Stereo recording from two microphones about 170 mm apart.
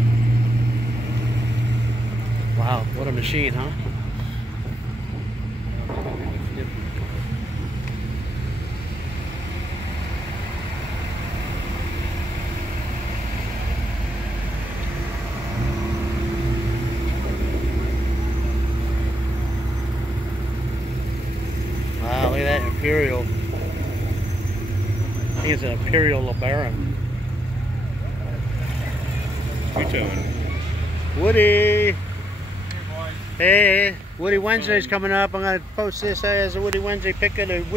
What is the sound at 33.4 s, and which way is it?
Speech, 10° left (ahead or behind).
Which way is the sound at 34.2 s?
10° right (ahead or behind).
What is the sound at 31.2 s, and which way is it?
Speech, 10° left (ahead or behind).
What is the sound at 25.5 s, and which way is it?
Speech, 30° right (ahead or behind).